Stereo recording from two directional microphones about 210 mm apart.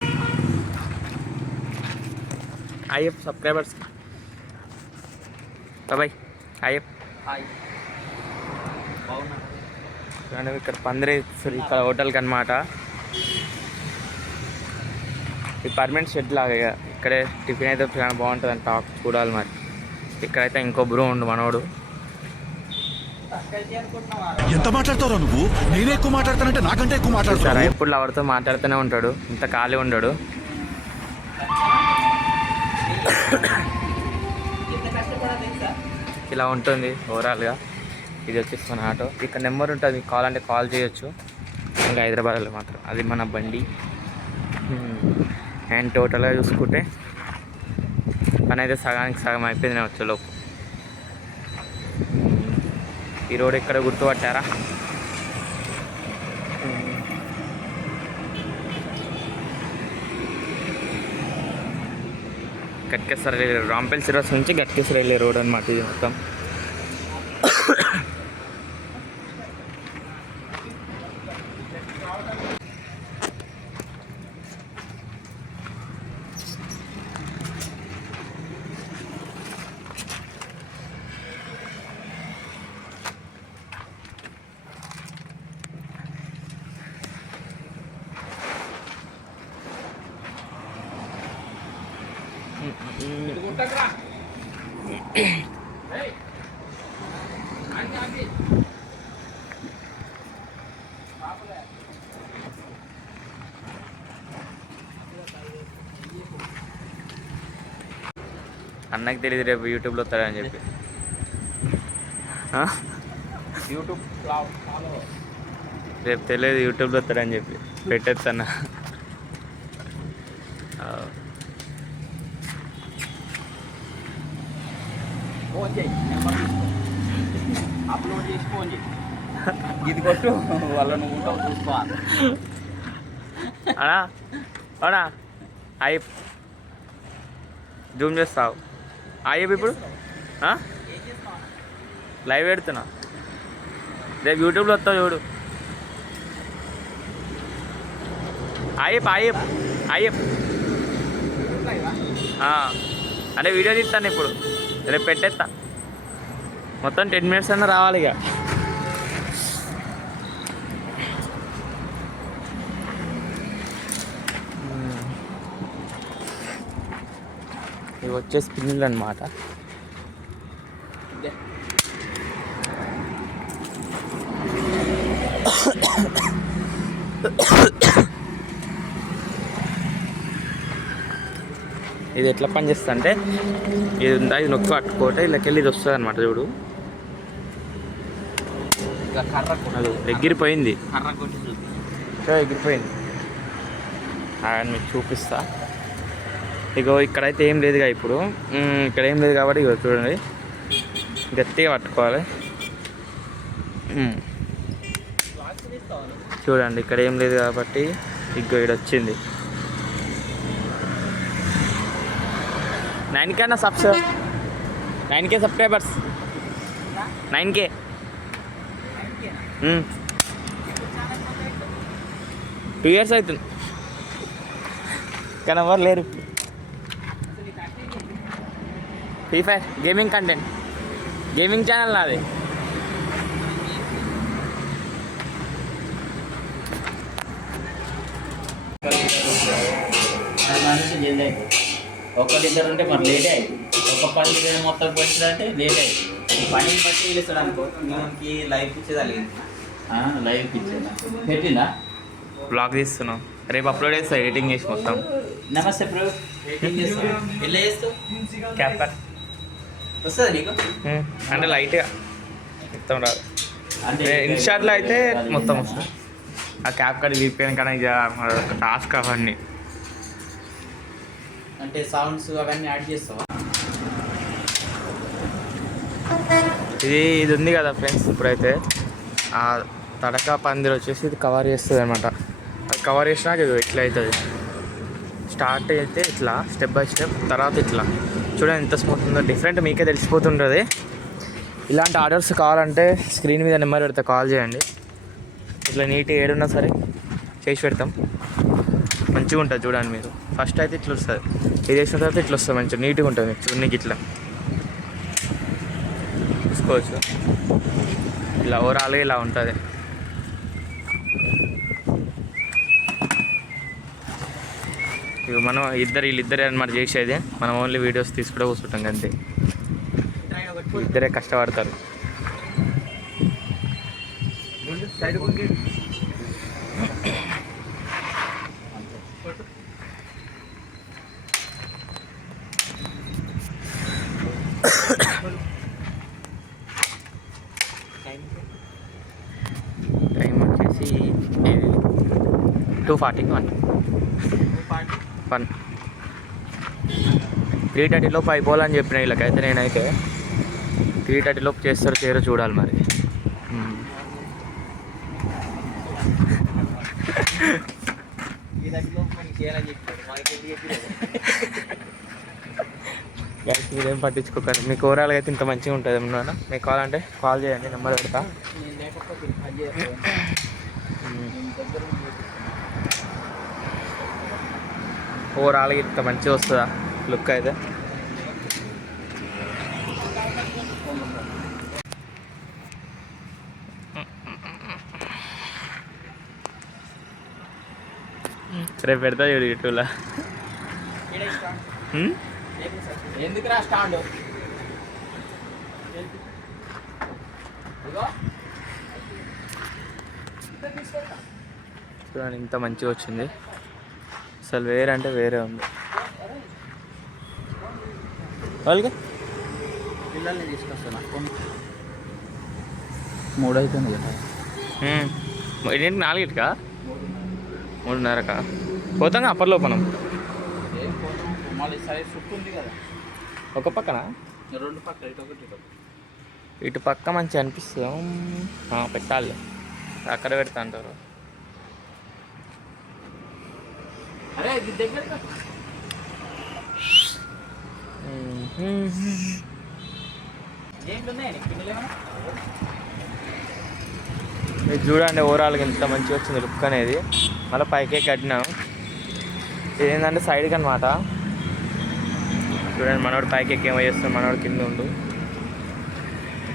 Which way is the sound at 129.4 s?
10° right (ahead or behind).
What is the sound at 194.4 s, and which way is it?
Speech, 5° right (ahead or behind).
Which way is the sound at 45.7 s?
15° right (ahead or behind).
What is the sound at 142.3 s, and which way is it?
Speech, 10° right (ahead or behind).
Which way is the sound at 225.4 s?
20° right (ahead or behind).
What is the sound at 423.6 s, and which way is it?
Speech, 35° right (ahead or behind).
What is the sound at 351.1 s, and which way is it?
Speech, centre (ahead or behind).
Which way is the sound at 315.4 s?
5° right (ahead or behind).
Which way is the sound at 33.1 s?
10° right (ahead or behind).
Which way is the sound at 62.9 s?
Centre (ahead or behind).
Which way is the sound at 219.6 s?
15° right (ahead or behind).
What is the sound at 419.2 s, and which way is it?
Speech, 20° right (ahead or behind).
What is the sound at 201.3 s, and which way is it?
Speech, 10° right (ahead or behind).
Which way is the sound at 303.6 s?
5° right (ahead or behind).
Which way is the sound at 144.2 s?
10° right (ahead or behind).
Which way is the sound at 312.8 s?
20° right (ahead or behind).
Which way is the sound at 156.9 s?
5° right (ahead or behind).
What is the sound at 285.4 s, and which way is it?
Speech, 10° right (ahead or behind).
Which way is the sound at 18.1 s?
20° right (ahead or behind).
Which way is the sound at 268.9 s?
15° right (ahead or behind).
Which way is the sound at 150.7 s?
55° left (ahead or behind).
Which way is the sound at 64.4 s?
40° right (ahead or behind).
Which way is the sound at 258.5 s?
5° right (ahead or behind).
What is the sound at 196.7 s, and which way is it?
Speech, 5° right (ahead or behind).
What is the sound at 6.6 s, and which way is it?
Speech, 5° right (ahead or behind).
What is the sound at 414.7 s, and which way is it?
Speech, 5° right (ahead or behind).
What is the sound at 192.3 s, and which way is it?
Speech, 20° right (ahead or behind).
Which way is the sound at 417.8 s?
Centre (ahead or behind).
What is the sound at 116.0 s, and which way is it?
Speech, 5° right (ahead or behind).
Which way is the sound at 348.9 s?
5° left (ahead or behind).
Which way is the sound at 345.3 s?
5° right (ahead or behind).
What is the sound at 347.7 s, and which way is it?
Speech, 5° right (ahead or behind).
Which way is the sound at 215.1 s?
30° right (ahead or behind).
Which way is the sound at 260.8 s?
10° right (ahead or behind).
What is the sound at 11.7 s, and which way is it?
Speech, 20° right (ahead or behind).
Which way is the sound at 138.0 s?
Centre (ahead or behind).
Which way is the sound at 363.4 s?
15° right (ahead or behind).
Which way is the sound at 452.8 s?
5° right (ahead or behind).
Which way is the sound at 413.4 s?
10° left (ahead or behind).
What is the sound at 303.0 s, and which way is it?
Speech, 20° right (ahead or behind).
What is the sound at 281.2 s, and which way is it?
Speech, 25° right (ahead or behind).